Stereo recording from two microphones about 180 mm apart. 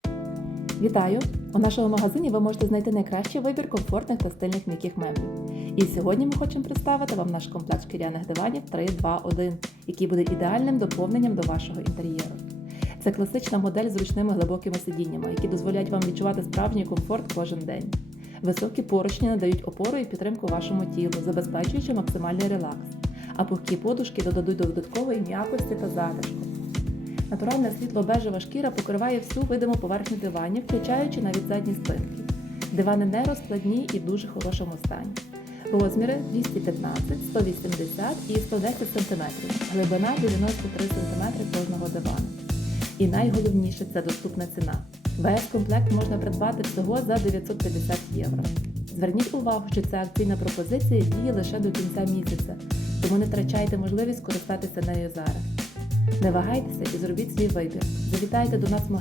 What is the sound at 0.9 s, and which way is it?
Speech, 35° left (ahead or behind).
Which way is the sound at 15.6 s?
40° left (ahead or behind).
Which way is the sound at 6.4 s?
35° left (ahead or behind).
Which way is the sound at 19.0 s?
40° left (ahead or behind).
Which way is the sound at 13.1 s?
35° left (ahead or behind).